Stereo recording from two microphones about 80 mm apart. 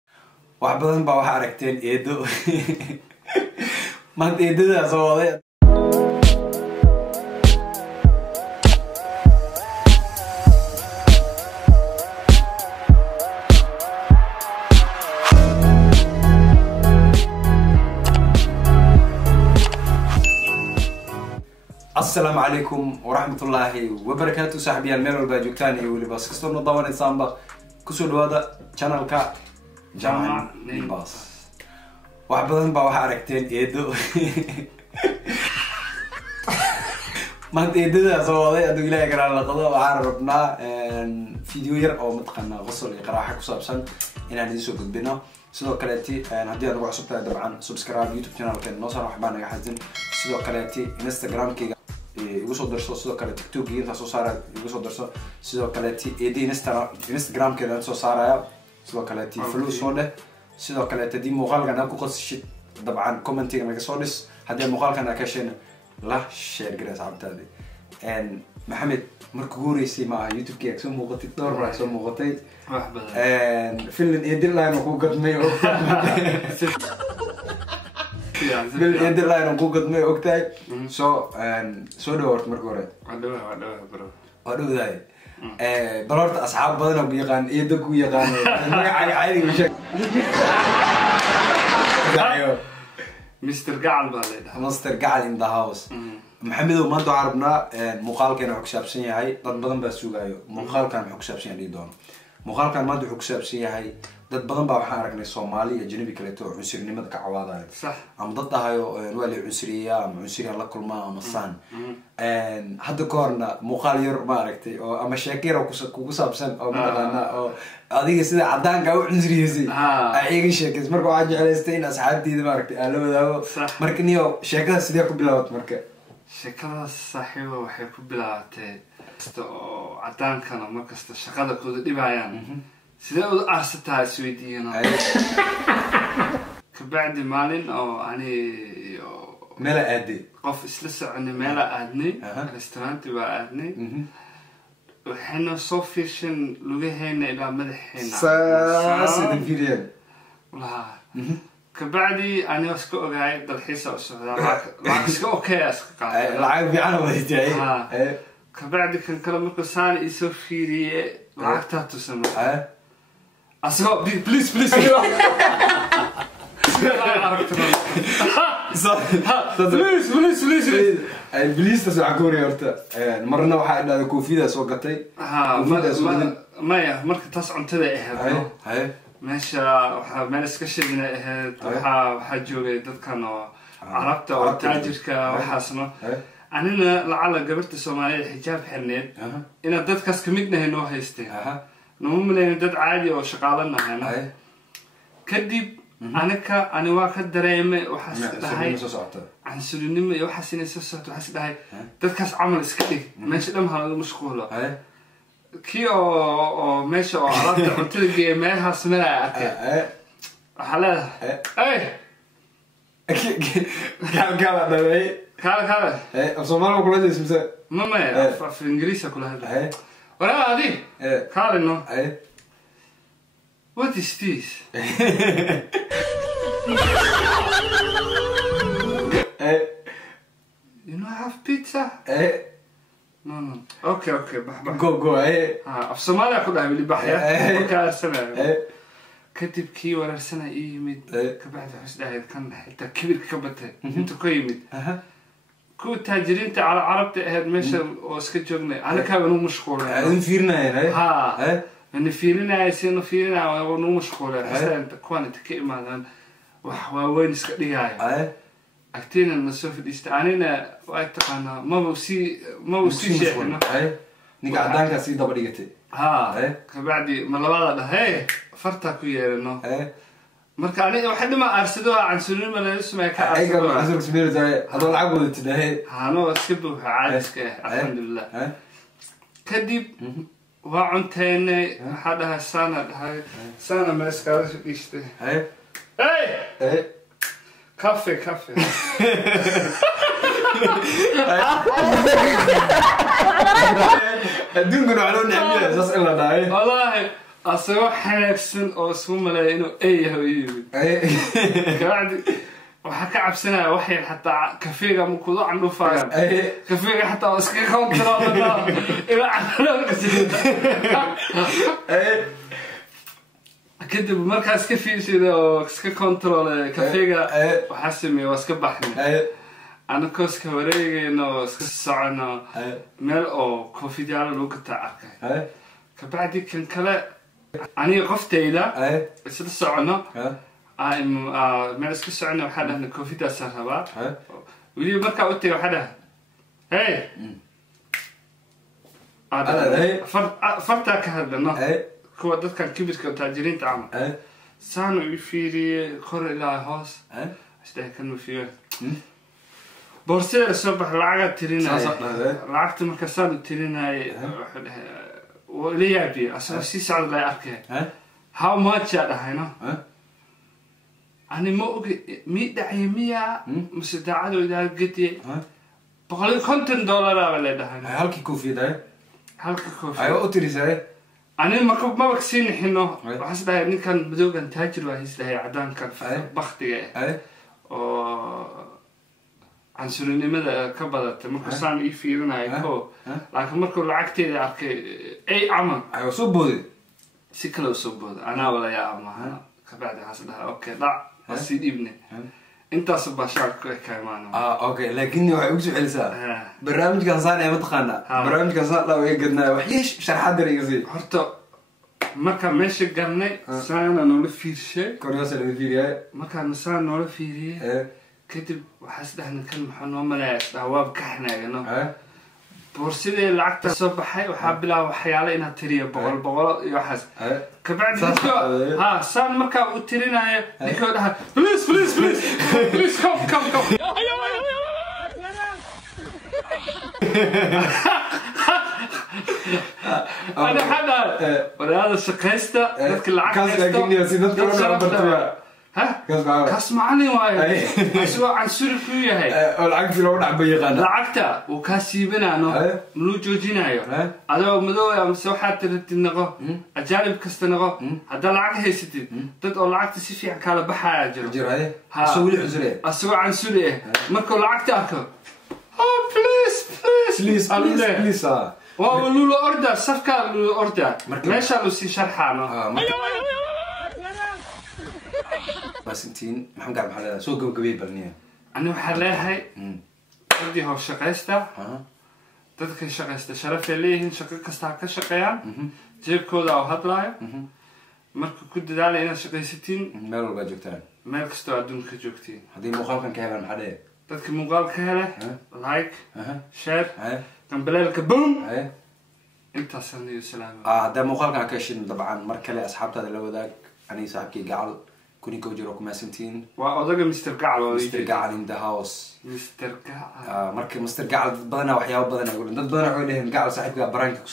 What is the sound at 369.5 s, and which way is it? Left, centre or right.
Speech, centre.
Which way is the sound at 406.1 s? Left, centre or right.
Centre.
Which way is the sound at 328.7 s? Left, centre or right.
Centre.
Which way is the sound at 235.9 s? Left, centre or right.
Centre.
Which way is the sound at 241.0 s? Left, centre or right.
Centre.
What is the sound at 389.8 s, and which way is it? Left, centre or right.
A man's voice, centre.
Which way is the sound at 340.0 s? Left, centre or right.
Centre.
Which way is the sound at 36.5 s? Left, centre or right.
Left.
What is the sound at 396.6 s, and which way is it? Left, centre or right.
A man's voice, centre.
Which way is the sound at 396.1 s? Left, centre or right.
Centre.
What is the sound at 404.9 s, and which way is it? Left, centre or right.
A man's voice, centre.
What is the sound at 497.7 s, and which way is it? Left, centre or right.
Speech, centre.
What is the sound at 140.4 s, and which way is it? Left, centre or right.
Speech, centre.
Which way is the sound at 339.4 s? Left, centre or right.
Centre.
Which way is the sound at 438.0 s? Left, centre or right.
Centre.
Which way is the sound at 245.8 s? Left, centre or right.
Centre.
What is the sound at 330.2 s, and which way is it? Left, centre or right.
Speech, centre.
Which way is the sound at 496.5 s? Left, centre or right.
Centre.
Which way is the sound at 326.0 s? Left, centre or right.
Centre.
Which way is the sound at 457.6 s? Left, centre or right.
Centre.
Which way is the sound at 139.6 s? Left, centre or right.
Centre.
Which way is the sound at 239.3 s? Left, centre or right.
Centre.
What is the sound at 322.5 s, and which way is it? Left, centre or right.
Speech, centre.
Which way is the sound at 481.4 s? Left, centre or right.
Centre.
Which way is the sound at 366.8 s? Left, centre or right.
Centre.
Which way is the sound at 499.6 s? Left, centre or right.
Centre.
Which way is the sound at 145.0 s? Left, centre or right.
Centre.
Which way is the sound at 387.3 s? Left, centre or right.
Centre.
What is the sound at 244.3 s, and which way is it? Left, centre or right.
Speech, centre.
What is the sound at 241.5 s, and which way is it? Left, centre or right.
Speech, centre.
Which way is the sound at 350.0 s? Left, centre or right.
Centre.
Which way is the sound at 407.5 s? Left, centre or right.
Centre.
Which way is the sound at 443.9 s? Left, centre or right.
Centre.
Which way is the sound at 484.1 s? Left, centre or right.
Centre.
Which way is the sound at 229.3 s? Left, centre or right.
Centre.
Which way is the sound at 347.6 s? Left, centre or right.
Centre.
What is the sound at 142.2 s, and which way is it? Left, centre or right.
A man's voice, centre.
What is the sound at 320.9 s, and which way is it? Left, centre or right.
Speech, centre.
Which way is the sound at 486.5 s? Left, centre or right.
Centre.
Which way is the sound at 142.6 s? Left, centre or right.
Centre.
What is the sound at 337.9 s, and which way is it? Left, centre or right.
Finger snapping, left.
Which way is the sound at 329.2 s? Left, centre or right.
Centre.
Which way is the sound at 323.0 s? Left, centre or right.
Centre.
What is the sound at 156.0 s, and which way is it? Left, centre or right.
A man's voice, centre.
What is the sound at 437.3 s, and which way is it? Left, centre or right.
Speech, centre.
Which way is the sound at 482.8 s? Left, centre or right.
Centre.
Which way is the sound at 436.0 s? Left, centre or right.
Centre.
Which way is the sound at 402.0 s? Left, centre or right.
Centre.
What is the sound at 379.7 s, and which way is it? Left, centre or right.
Speech, centre.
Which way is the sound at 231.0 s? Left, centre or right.
Centre.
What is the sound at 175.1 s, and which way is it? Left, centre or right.
Speech, centre.